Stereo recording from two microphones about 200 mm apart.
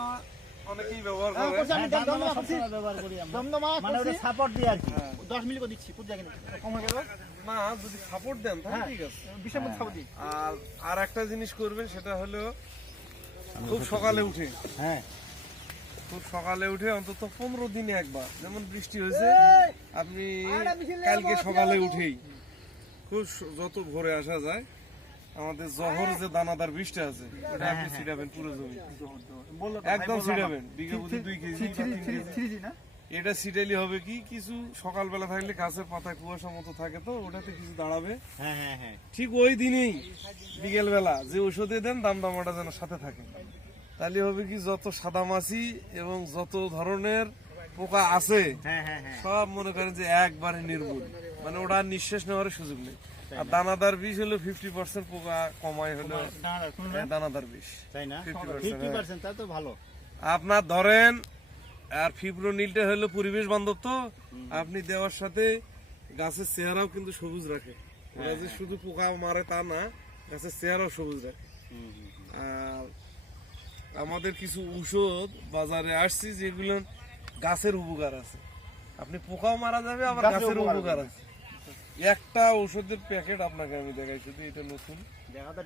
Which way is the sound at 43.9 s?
20° right (ahead or behind).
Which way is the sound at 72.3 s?
60° right (ahead or behind).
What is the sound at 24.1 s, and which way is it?
Speech, 65° right (ahead or behind).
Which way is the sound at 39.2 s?
40° left (ahead or behind).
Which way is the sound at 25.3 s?
25° right (ahead or behind).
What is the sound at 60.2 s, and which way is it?
A man's voice, centre (ahead or behind).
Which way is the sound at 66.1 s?
35° right (ahead or behind).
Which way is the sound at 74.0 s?
65° right (ahead or behind).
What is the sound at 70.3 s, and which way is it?
A man's voice, 50° right (ahead or behind).